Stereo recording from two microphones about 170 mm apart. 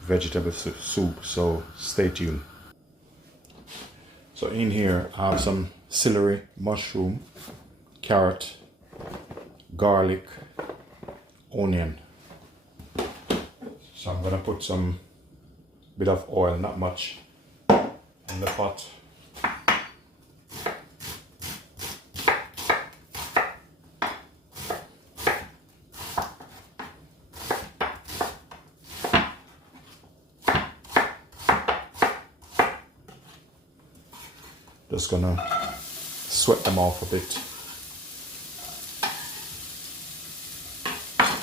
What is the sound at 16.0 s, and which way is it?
Speech, 25° right (ahead or behind).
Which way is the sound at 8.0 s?
30° right (ahead or behind).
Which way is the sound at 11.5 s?
30° right (ahead or behind).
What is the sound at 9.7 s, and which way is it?
Speech, 30° right (ahead or behind).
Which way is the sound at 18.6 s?
35° right (ahead or behind).